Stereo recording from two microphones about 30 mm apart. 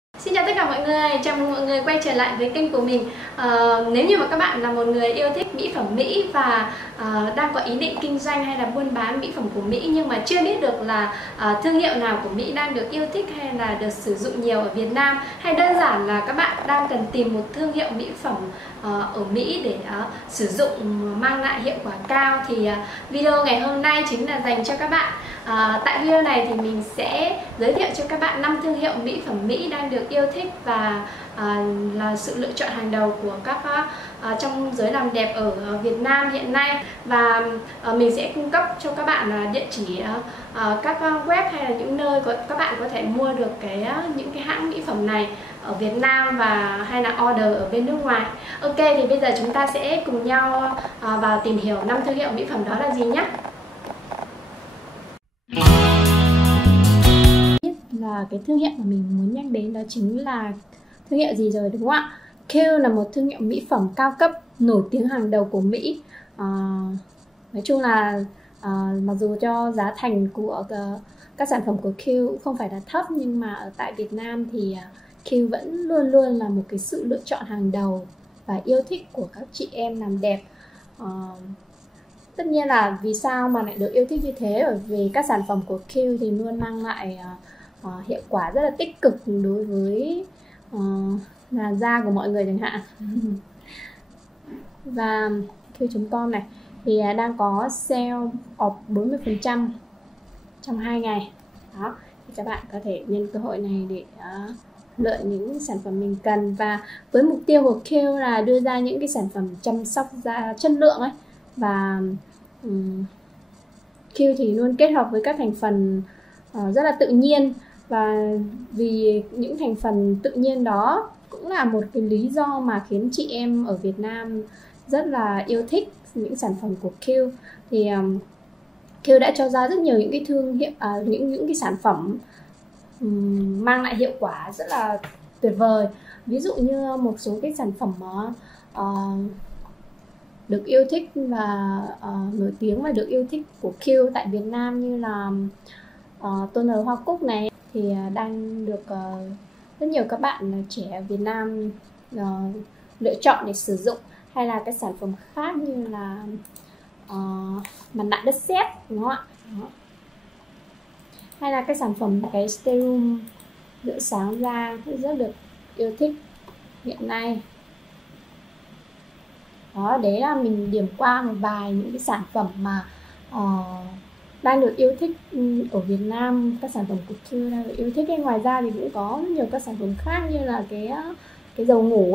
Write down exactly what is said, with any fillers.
Xin chào tất cả mọi người, chào mừng mọi người quay trở lại với kênh của mình. à, Nếu như mà các bạn là một người yêu thích mỹ phẩm Mỹ và à, đang có ý định kinh doanh hay là buôn bán mỹ phẩm của Mỹ nhưng mà chưa biết được là à, thương hiệu nào của Mỹ đang được yêu thích hay là được sử dụng nhiều ở Việt Nam, hay đơn giản là các bạn đang cần tìm một thương hiệu mỹ phẩm à, ở Mỹ để à, sử dụng mang lại hiệu quả cao, thì à, video ngày hôm nay chính là dành cho các bạn. à, Tại video này thì mình sẽ giới thiệu cho các bạn năm thương hiệu mỹ phẩm Mỹ đang được yêu thích và à, là sự lựa chọn hàng đầu của các à, trong giới làm đẹp ở Việt Nam hiện nay. Và à, mình sẽ cung cấp cho các bạn là địa chỉ à, các web hay là những nơi có, các bạn có thể mua được cái những cái hãng mỹ phẩm này ở Việt Nam và hay là order ở bên nước ngoài. Ok, thì bây giờ chúng ta sẽ cùng nhau à, vào tìm hiểu năm thương hiệu mỹ phẩm đó là gì nhé. Là cái thương hiệu mà mình muốn nhắc đến đó chính là thương hiệu gì rồi, đúng không ạ? Kiehl là một thương hiệu mỹ phẩm cao cấp nổi tiếng hàng đầu của Mỹ. à, Nói chung là à, mặc dù cho giá thành của uh, các sản phẩm của Kiehl cũng không phải là thấp, nhưng mà ở tại Việt Nam thì uh, Kiehl vẫn luôn luôn là một cái sự lựa chọn hàng đầu và yêu thích của các chị em làm đẹp. uh, Tất nhiên là vì sao mà lại được yêu thích như thế, bởi vì các sản phẩm của Kiehl thì luôn mang lại uh, Uh, hiệu quả rất là tích cực đối với uh, làn da của mọi người chẳng hạn. Và Kiehl chấm com này thì uh, đang có sale off bốn mươi phần trăm trong hai ngày đó, thì các bạn có thể nhân cơ hội này để uh, lựa những sản phẩm mình cần. Và với mục tiêu của Kiehl là đưa ra những cái sản phẩm chăm sóc da chất lượng ấy, và um, Kiehl thì luôn kết hợp với các thành phần uh, rất là tự nhiên. Và vì những thành phần tự nhiên đó cũng là một cái lý do mà khiến chị em ở Việt Nam rất là yêu thích những sản phẩm của Kiehl. Thì um, Kiehl đã cho ra rất nhiều những cái thương hiệu, uh, những những cái sản phẩm um, mang lại hiệu quả rất là tuyệt vời. Ví dụ như một số cái sản phẩm uh, được yêu thích và uh, nổi tiếng và được yêu thích của Kiehl tại Việt Nam như là uh, toner hoa cúc này, thì đang được uh, rất nhiều các bạn trẻ ở Việt Nam uh, lựa chọn để sử dụng. Hay là các sản phẩm khác như là uh, mặt nạ đất sét, đúng không ạ? Đó. Hay là cái sản phẩm cái serum dưỡng sáng da rất được yêu thích hiện nay. Đó, đấy là mình điểm qua một vài những cái sản phẩm mà uh, đang được yêu thích ở Việt Nam, các sản phẩm của Kiehl đang được yêu thích. Ngoài ra thì cũng có nhiều các sản phẩm khác như là cái cái dầu ngủ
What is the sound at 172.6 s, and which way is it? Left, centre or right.
A woman's voice, left.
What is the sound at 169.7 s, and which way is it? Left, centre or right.
A woman's voice, centre.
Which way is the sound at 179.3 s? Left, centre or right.
Centre.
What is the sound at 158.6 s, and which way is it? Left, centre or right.
A woman's voice, centre.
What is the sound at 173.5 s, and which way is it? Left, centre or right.
A woman's voice, centre.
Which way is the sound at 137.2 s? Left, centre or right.
Centre.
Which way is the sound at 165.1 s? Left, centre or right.
Centre.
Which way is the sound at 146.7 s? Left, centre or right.
Centre.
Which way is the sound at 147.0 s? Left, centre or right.
Centre.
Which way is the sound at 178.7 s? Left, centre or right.
Centre.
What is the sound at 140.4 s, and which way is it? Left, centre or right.
Speech, centre.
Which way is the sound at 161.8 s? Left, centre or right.
Centre.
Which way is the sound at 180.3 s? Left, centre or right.
Centre.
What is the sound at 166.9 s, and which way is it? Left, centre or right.
A woman's voice, centre.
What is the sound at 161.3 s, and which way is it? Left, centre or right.
Speech, centre.